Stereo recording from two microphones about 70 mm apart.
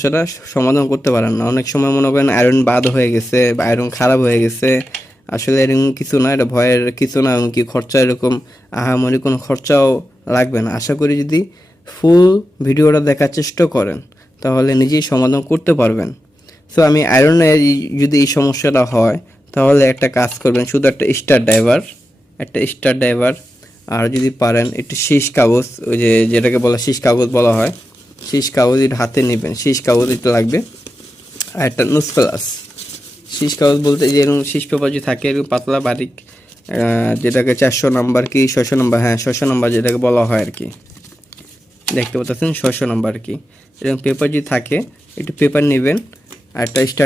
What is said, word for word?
সেটা সমাধান করতে পারেন না। অনেক সময় মনে করেন আয়রন বাদ হয়ে গেছে বা আয়রন খারাপ হয়ে গেছে, আসলে এরকম কিছু না, এটা ভয়ের কিছু না, এমনকি খরচা এরকম আহামরি কোনো খরচাও লাগবে না। আশা করি যদি ফুল ভিডিওটা দেখার চেষ্টা করেন তাহলে নিজেই সমাধান করতে পারবেন। সো আমি আয়রনের যদি এই সমস্যাটা হয় তাহলে একটা কাজ করবেন, শুধু একটা স্টার ড্রাইভার একটা স্টার ড্রাইভার আর যদি পারেন একটু শীষ কাগজ, ওই যে যেটাকে বলা শীষ কাগজ বলা হয়, শীষ কাগজ এটা হাতে নেবেন, শীষ কাগজ এটা লাগবে। আর একটা নুস প্লাস, শীষ কাগজ বলতে যে এরকম শীষ পেপার যে থাকে এরকম পাতলা বারিক, যেটাকে চারশো নাম্বার কি ছয়শো নাম্বার, হ্যাঁ ছয়শো নাম্বার যেটাকে বলা হয় আর কি, দেখতে পাচ্ছেন ছয়শো নাম্বার কি, এরকম পেপার যদি থাকে একটু পেপার নেবেন আর একটা স্টার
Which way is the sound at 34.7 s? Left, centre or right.
Centre.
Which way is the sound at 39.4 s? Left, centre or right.
Left.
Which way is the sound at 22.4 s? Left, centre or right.
Left.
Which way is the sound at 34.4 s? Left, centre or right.
Left.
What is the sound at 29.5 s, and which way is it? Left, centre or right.
Speech, left.